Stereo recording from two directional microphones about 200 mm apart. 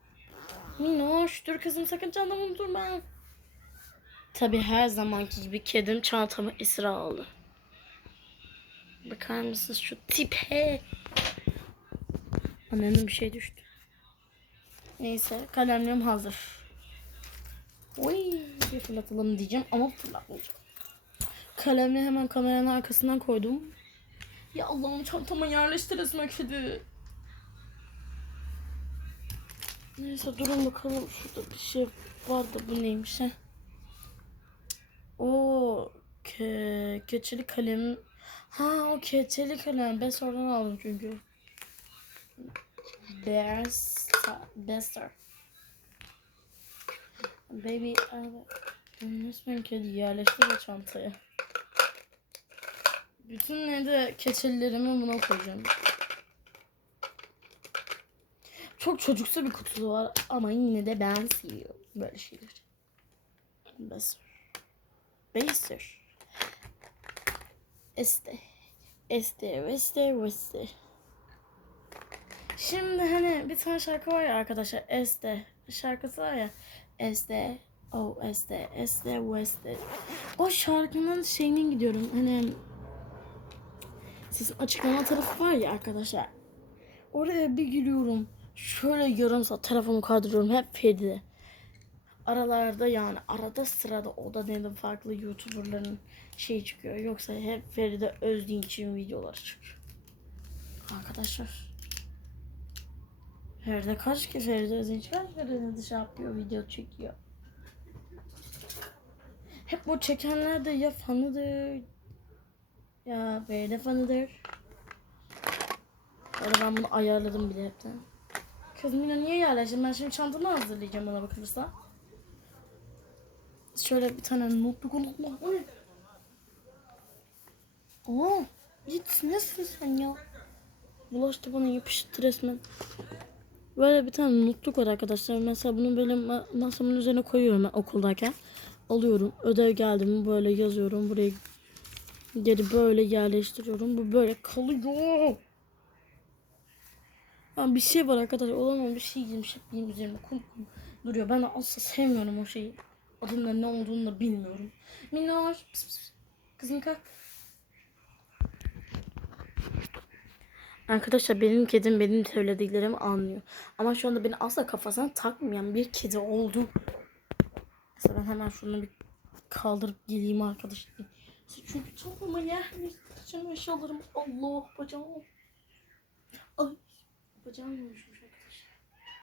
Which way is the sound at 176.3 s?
35° left (ahead or behind).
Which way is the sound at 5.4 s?
10° left (ahead or behind).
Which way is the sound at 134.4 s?
30° left (ahead or behind).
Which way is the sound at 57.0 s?
35° left (ahead or behind).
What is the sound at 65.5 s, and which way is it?
Speech, 40° left (ahead or behind).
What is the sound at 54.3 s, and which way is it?
Speech, 45° left (ahead or behind).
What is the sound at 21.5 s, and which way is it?
Speech, 40° left (ahead or behind).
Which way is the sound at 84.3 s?
35° left (ahead or behind).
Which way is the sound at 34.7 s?
40° left (ahead or behind).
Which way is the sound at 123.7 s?
40° left (ahead or behind).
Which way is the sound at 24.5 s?
40° left (ahead or behind).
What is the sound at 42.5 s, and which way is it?
Speech, 50° left (ahead or behind).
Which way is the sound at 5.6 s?
Centre (ahead or behind).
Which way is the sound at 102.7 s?
30° left (ahead or behind).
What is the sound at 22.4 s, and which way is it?
Speech, 40° left (ahead or behind).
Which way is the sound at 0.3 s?
25° left (ahead or behind).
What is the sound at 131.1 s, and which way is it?
Speech, 30° left (ahead or behind).